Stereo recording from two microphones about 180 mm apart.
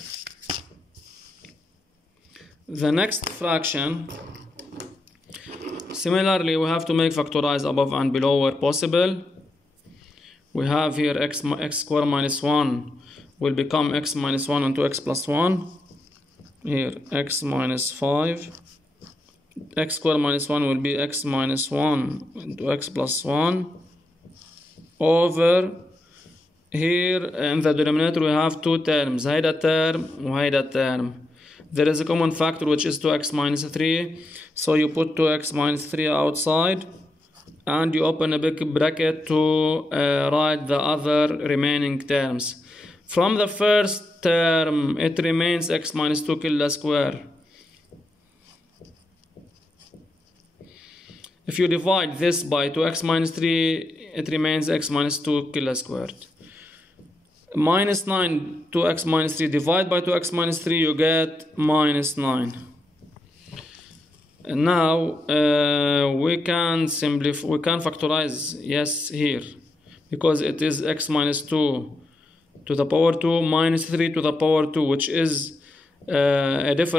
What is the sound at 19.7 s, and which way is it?
Speech, 10° right (ahead or behind).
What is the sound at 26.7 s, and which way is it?
Speech, 10° right (ahead or behind).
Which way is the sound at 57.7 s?
15° right (ahead or behind).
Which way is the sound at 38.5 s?
5° right (ahead or behind).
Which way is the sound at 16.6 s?
10° right (ahead or behind).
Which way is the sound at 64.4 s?
5° right (ahead or behind).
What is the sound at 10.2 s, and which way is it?
Speech, centre (ahead or behind).